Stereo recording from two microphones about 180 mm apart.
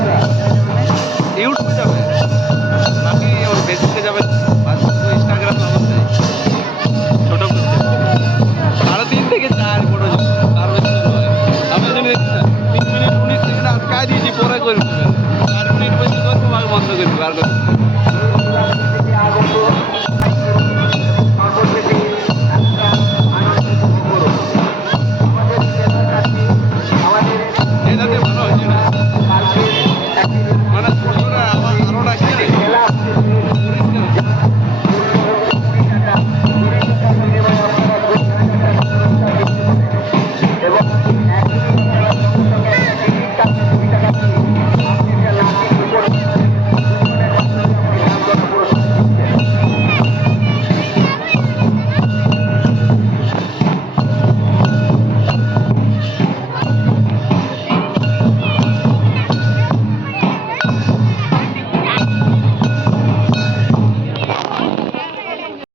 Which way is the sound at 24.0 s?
40° left (ahead or behind).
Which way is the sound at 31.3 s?
40° left (ahead or behind).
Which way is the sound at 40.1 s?
60° left (ahead or behind).